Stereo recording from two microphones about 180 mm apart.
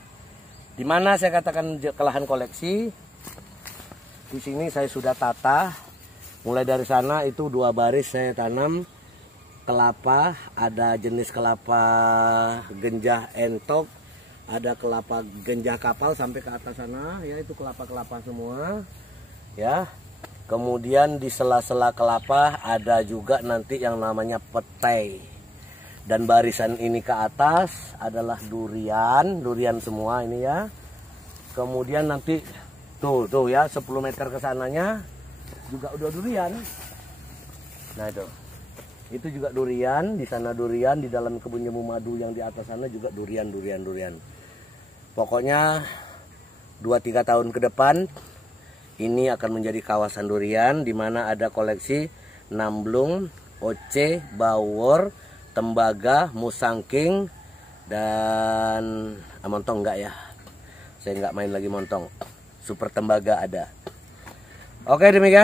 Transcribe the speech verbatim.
Di mana saya katakan ke lahan koleksi, di sini saya sudah tata. Mulai dari sana itu dua baris saya tanam kelapa, ada jenis kelapa genjah entok, ada kelapa genjah kapal sampai ke atas sana, ya itu kelapa-kelapa semua, ya. Kemudian di sela-sela kelapa ada juga nanti yang namanya petai. Dan barisan ini ke atas adalah durian, durian semua ini ya. Kemudian nanti tuh tuh ya sepuluh meter ke sananya juga udah durian. Nah itu. Itu juga durian, di sana durian, di dalam kebun jambu madu yang di atas sana juga durian, durian, durian. Pokoknya dua tiga tahun ke depan ini akan menjadi kawasan durian di mana ada koleksi Namblung, Oce, Bawor, Tembaga, Musangking, dan ah, montong enggak ya? Saya enggak main lagi montong. Super Tembaga ada. Oke, demikian.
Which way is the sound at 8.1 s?
50° right (ahead or behind).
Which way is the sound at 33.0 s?
10° left (ahead or behind).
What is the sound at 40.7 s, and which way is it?
Speech, 5° left (ahead or behind).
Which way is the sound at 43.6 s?
35° left (ahead or behind).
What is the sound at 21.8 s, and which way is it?
Speech, 10° right (ahead or behind).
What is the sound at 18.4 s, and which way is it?
Speech, 65° right (ahead or behind).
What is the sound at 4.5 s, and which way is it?
Speech, centre (ahead or behind).